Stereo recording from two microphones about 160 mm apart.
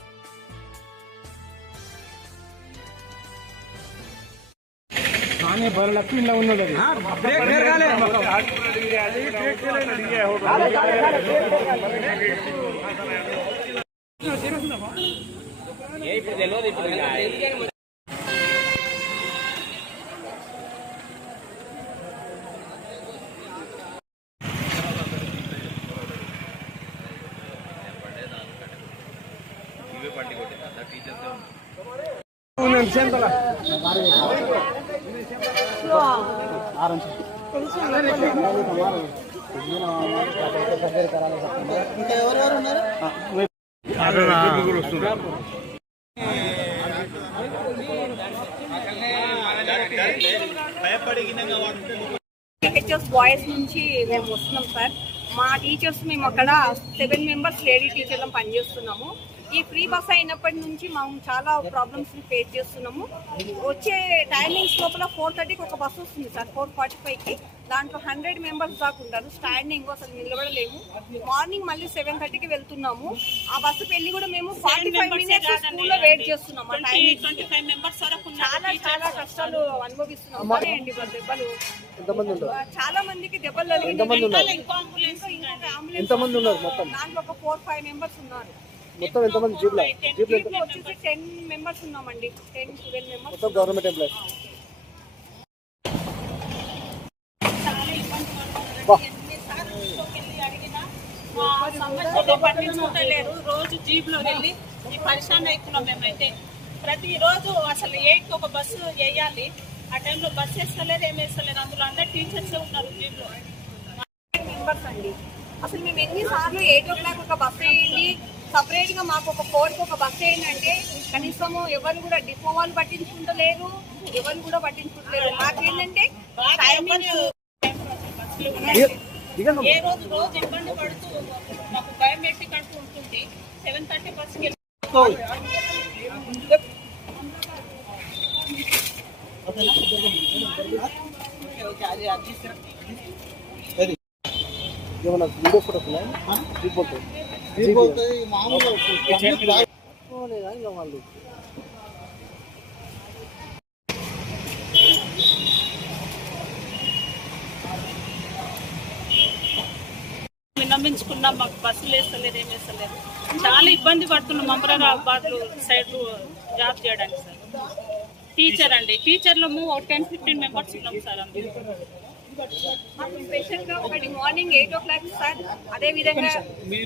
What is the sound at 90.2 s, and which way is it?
A woman's voice, centre (ahead or behind).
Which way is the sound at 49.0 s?
90° left.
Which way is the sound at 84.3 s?
35° right (ahead or behind).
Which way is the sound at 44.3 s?
10° left (ahead or behind).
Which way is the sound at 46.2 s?
90° left.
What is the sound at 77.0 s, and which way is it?
A woman's voice, 40° right (ahead or behind).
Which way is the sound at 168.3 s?
20° right (ahead or behind).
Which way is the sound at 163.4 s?
20° right (ahead or behind).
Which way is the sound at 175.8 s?
5° right (ahead or behind).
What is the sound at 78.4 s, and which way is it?
Speech, 10° right (ahead or behind).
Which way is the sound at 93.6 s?
10° left (ahead or behind).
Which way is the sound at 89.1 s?
5° left (ahead or behind).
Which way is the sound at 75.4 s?
40° right (ahead or behind).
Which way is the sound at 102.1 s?
15° right (ahead or behind).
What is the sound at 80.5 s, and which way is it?
Speech, centre (ahead or behind).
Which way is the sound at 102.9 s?
15° right (ahead or behind).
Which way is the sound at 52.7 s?
5° right (ahead or behind).